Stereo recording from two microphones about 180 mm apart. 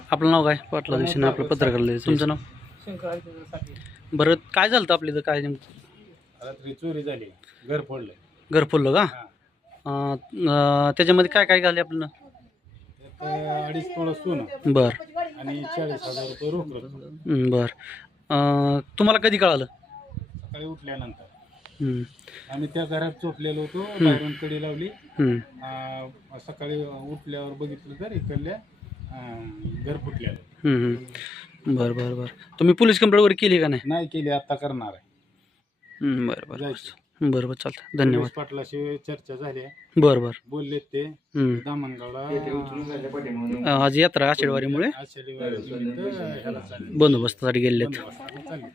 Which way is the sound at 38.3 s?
30° right (ahead or behind).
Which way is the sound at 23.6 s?
Centre (ahead or behind).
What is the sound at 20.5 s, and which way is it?
Speech, 30° right (ahead or behind).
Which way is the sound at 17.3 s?
10° right (ahead or behind).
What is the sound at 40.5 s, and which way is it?
Speech, 25° right (ahead or behind).